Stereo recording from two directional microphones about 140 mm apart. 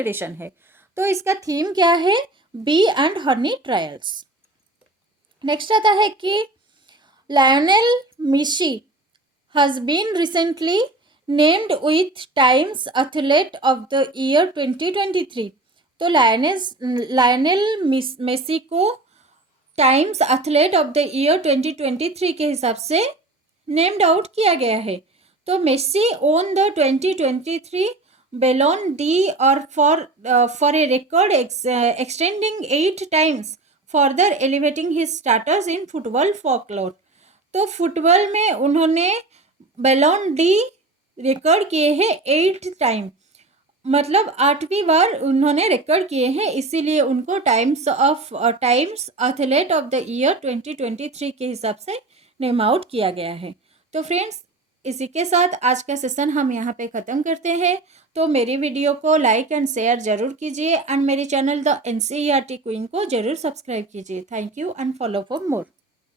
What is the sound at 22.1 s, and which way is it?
A woman's voice, 50° right (ahead or behind).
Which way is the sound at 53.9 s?
50° right (ahead or behind).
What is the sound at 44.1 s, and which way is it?
A woman's voice, 50° right (ahead or behind).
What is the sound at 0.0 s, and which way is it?
A woman's voice, 15° right (ahead or behind).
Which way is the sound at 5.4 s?
35° right (ahead or behind).